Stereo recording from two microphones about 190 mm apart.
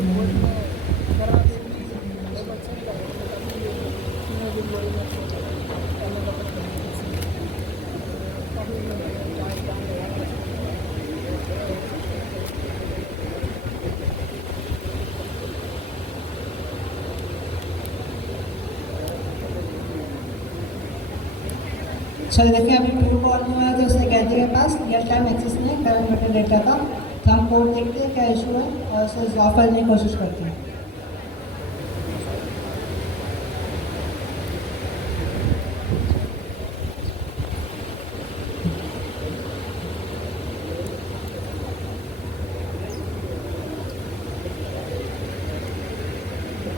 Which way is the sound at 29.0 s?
60° left (ahead or behind).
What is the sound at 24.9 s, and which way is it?
A woman's voice, 60° left (ahead or behind).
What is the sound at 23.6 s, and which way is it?
Music, 60° left (ahead or behind).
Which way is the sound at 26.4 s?
60° left (ahead or behind).